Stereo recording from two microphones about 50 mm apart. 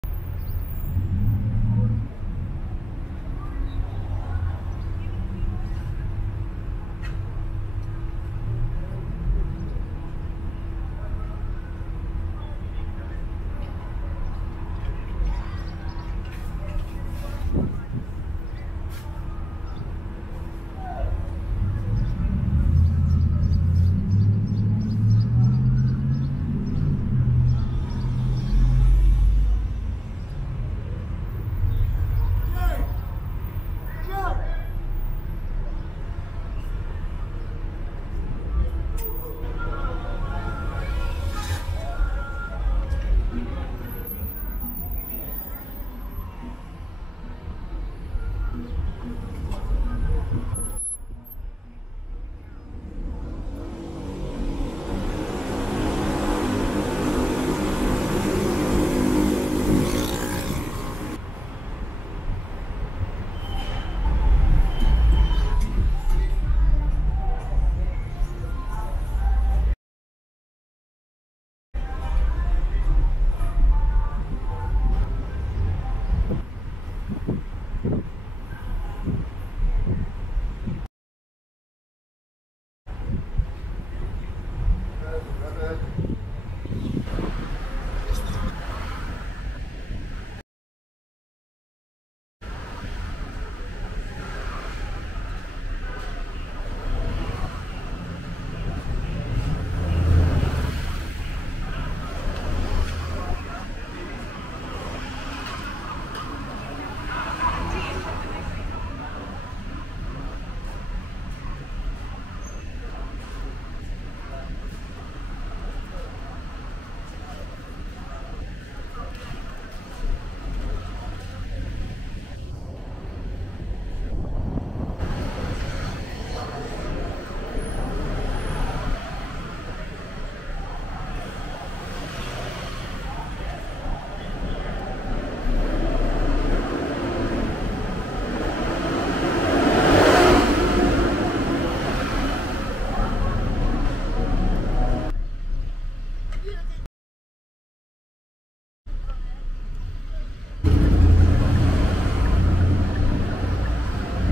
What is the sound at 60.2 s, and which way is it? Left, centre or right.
Vehicle, centre.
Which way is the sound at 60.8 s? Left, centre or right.
Centre.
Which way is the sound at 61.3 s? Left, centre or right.
Right.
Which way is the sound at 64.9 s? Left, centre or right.
Right.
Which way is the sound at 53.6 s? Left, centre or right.
Centre.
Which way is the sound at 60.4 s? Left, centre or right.
Centre.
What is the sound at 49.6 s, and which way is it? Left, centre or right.
Vehicle, centre.